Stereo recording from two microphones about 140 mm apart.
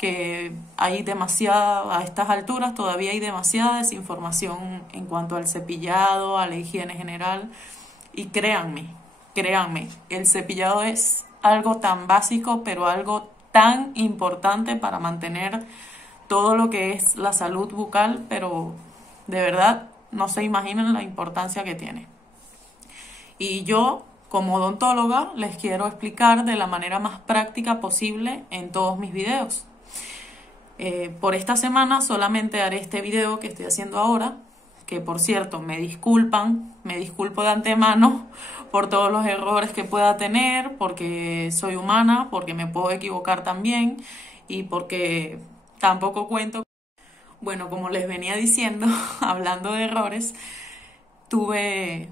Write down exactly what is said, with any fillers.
que hay demasiada, a estas alturas todavía hay demasiada desinformación en cuanto al cepillado, a la higiene general. Y créanme, créanme, el cepillado es algo tan básico, pero algo tan importante para mantener todo lo que es la salud bucal, pero de verdad no se imaginan la importancia que tiene. Y yo, como odontóloga, les quiero explicar de la manera más práctica posible en todos mis videos. Eh, por esta semana solamente haré este video que estoy haciendo ahora, que por cierto me disculpan, me disculpo de antemano por todos los errores que pueda tener, porque soy humana, porque me puedo equivocar también y porque tampoco cuento. Bueno, como les venía diciendo, hablando de errores, tuve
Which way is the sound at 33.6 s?
20° right (ahead or behind).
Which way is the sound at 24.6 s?
20° right (ahead or behind).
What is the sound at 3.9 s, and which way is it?
A woman's voice, 15° right (ahead or behind).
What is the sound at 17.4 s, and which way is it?
Speech, 5° right (ahead or behind).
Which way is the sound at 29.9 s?
Centre (ahead or behind).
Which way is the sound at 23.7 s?
10° right (ahead or behind).